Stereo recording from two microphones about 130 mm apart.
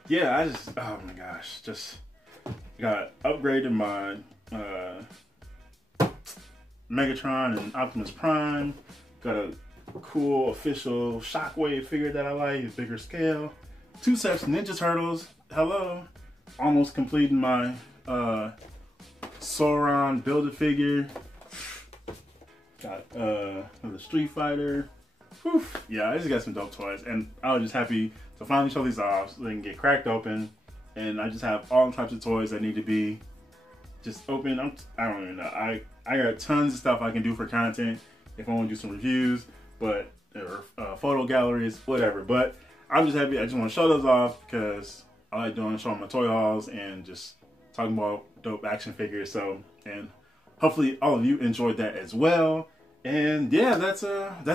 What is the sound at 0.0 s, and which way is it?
Speech, centre (ahead or behind).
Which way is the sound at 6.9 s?
Centre (ahead or behind).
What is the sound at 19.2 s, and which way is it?
Speech, centre (ahead or behind).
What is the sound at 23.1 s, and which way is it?
Speech, 10° left (ahead or behind).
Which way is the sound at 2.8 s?
Centre (ahead or behind).